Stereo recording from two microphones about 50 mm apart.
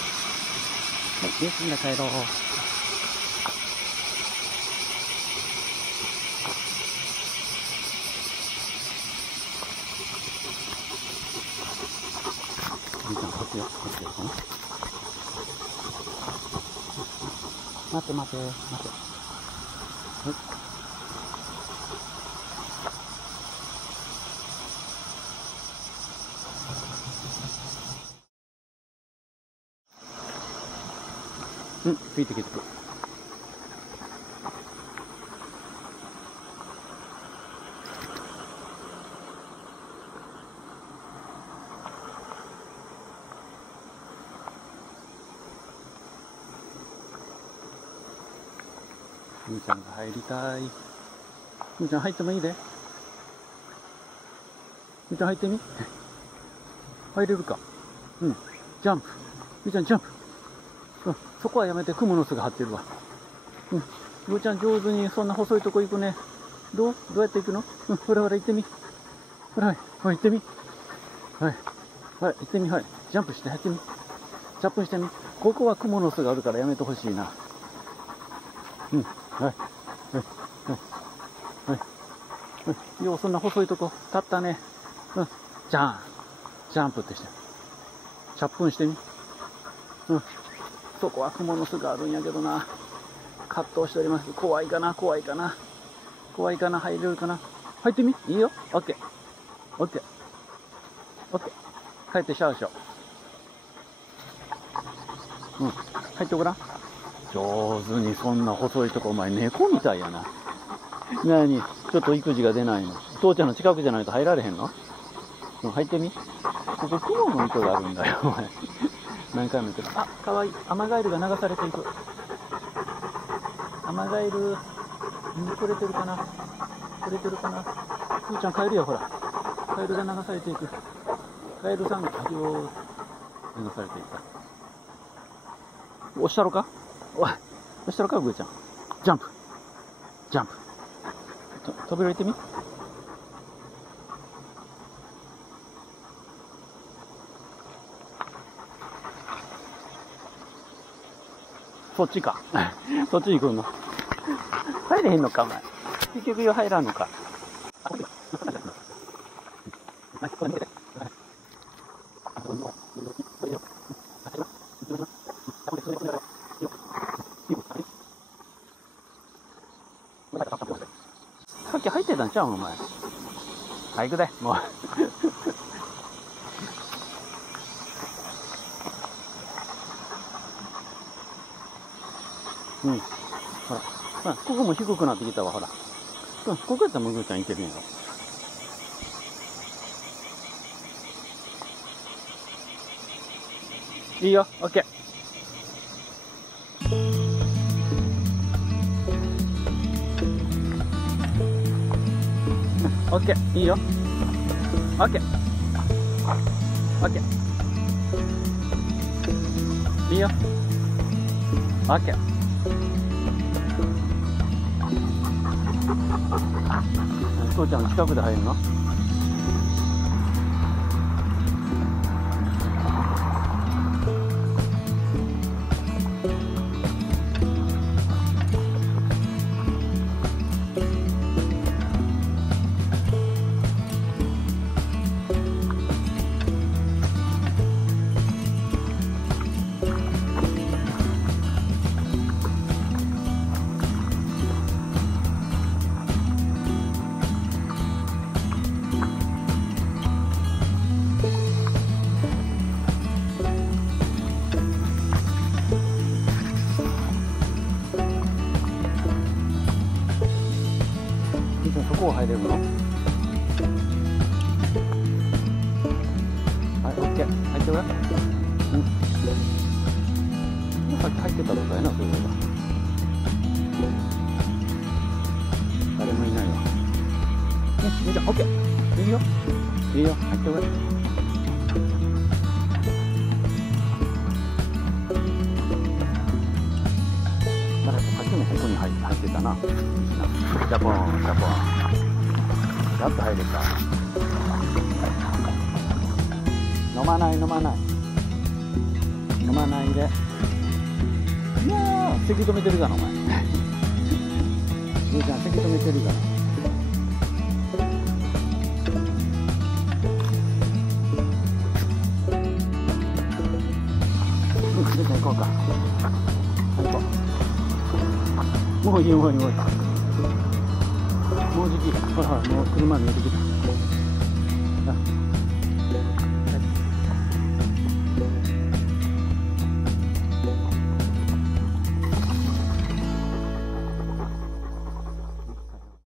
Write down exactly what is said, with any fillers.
はい、元気に帰ろう。待って待って待って。はい。うん、ついてきてくる。みーちゃんが入りたい。みーちゃん入ってもいいで。みーちゃん入ってみ。入れるか。うん。ジャンプ。みーちゃんジャンプ。うん。そこはやめて、クモの巣が張ってるわ。うん。みーちゃん上手にそんな細いとこ行くね。どうどうやって行くの？うん。ほらほら行ってみ。ほら、ほら行ってみ。はい。はい、行ってみ。はい。ジャンプして入ってみ。ジャンプしてみ。ここはクモの巣があるからやめてほしいな。うん。はい。はい。はい。はい。よう、そんな細いとこ、立ったね。うん。ジャン。ジャンプってして。チャップンしてみ。うん。そこはクモの巣があるんやけどな。葛藤しております。怖いかな、怖いかな。怖いかな、入れるかな。入ってみ。いいよ。オッケー。オッケー。オッケー。帰ってシャワーしよう。うん。入ってごらん。上手にそんな細いとこ、お前猫みたいやな。なに、ちょっと育児が出ないの。父ちゃんの近くじゃないと入られへんの？うん、入ってみ。ここ雲の糸があるんだよ、お前。何回も言ってる。あ、かわいい。アマガエルが流されていく。アマガエル、取れてるかな？取れてるかな？ふーちゃんカエルよ、ほら。カエルが流されていく。カエルさんが先を流されていく。押したろか？おい、押したろか、ぐーちゃん。ジャンプ。ジャンプ。と、飛び降りてみ。そっちか。そっち行くの。入れへんのか、お前。結局よ、入らんのか。 さっき入ってたんちゃうんお前。はい、行くで、もう。うん。ほら。ほら、ここも低くなってきたわ、ほら。ここやったらむぐちゃんいけるんやろ。いいよ、オッケー。オッケー、いいよ。オッケー。オッケー。いいよ。オッケー。父ちゃん近くで入るの？そこ入れるの？はい、オッケー。入ってくれ。うん。さっき入ってたとかやな、そういうのが。誰もいないわ。ね、いいじゃん、オッケー。いいよ。いいよ、入ってくれ。だからさっきもここに入ってたな。ジャポン、ジャポン。やっと入れた。飲まない飲まない飲まないで。いやー、せき止めてるかなお前。ゆうちゃんせき止めてるかな。ゆうちゃん行こうか。行こう。もういいよもういいよ。もうじき、ほらほら、もう車見えてきた。あ、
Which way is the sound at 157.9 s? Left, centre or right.
Left.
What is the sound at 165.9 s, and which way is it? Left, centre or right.
Insect, right.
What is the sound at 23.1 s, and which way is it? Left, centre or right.
Vehicle, left.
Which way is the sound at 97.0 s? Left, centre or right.
Right.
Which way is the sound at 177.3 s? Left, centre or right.
Right.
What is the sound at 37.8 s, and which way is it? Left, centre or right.
Vehicle, centre.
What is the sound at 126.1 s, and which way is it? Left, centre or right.
Pant, right.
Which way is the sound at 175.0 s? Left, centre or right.
Right.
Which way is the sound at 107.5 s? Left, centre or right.
Left.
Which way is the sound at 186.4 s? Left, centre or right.
Left.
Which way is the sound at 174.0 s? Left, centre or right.
Left.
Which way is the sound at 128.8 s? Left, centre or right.
Right.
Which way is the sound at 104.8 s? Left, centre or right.
Right.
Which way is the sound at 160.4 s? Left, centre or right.
Left.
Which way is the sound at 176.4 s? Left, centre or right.
Left.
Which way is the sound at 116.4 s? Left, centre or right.
Right.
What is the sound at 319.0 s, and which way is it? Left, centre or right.
Speech, centre.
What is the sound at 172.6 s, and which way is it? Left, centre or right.
Speech, left.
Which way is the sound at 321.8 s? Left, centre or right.
Centre.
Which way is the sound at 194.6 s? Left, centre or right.
Left.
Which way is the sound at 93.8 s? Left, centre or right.
Right.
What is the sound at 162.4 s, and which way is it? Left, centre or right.
Boat, right.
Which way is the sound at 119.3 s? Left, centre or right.
Centre.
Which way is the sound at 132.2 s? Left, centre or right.
Right.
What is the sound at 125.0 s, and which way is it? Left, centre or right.
Speech, right.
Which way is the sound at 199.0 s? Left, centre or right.
Centre.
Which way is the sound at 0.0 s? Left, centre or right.
Centre.